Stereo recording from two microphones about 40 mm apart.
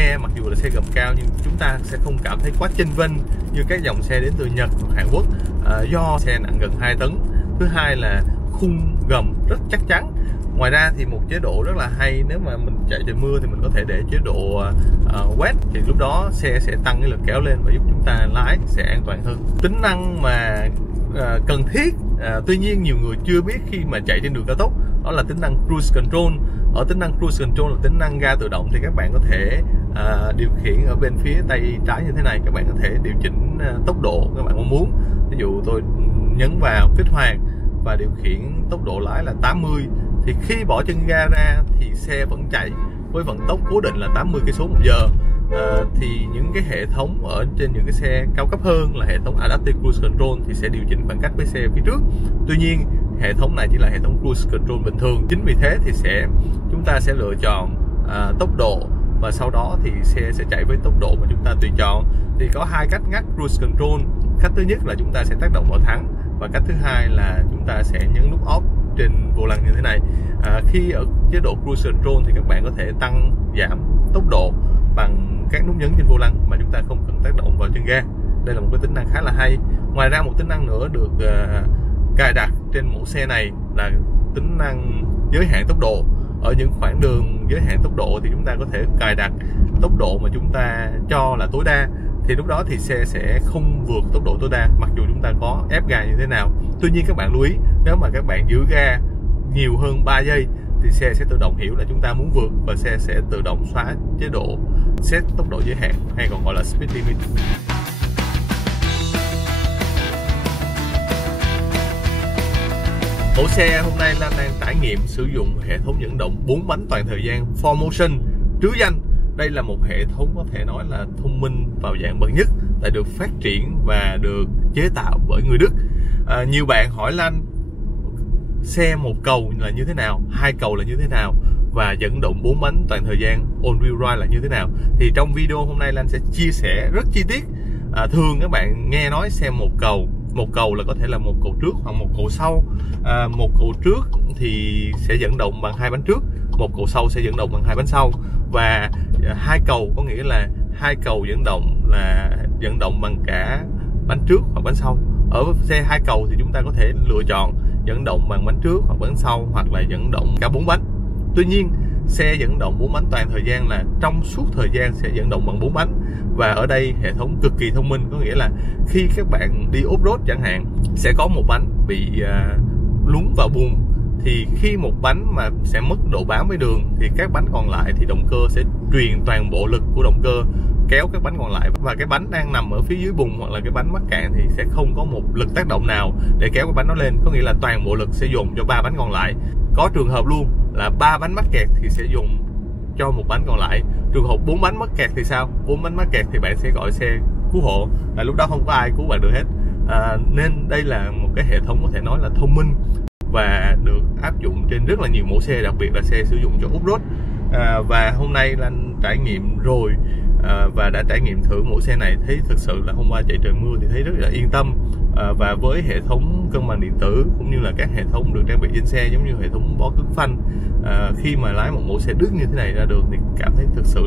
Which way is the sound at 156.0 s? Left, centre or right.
Left.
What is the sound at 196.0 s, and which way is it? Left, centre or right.
Speech, centre.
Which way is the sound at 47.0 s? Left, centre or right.
Centre.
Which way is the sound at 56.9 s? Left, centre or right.
Left.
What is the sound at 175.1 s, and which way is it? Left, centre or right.
Speech, left.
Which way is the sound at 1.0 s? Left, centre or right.
Centre.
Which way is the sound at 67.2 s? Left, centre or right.
Centre.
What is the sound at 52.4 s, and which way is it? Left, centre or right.
Speech, centre.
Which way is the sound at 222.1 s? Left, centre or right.
Centre.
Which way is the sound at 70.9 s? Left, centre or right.
Left.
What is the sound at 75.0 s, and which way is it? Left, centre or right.
Speech, centre.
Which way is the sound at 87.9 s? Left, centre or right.
Left.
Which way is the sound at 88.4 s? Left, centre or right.
Centre.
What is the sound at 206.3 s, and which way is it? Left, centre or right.
Speech, centre.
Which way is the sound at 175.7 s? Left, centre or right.
Centre.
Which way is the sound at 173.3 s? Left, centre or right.
Centre.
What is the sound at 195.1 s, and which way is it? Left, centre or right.
Speech, centre.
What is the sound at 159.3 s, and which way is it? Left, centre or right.
Speech, left.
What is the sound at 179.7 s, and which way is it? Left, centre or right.
Speech, left.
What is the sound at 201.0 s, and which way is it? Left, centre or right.
Speech, centre.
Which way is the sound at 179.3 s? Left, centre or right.
Centre.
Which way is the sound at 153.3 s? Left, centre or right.
Centre.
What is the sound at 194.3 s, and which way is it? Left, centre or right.
Speech, centre.